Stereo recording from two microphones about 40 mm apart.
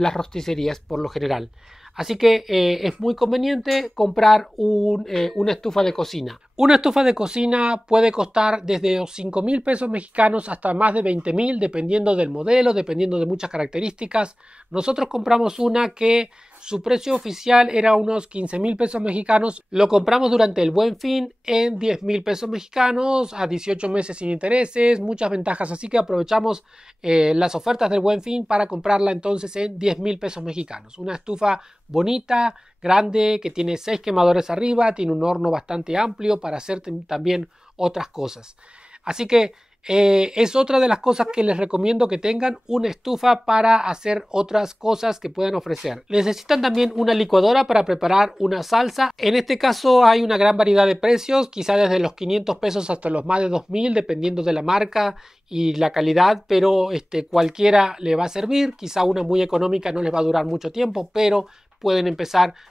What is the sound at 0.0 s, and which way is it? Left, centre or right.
Speech, centre.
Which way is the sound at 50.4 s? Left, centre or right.
Centre.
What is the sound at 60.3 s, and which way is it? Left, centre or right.
Speech, centre.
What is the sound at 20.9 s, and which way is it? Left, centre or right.
Speech, centre.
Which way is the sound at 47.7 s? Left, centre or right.
Centre.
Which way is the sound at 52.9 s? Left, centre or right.
Right.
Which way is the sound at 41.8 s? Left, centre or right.
Centre.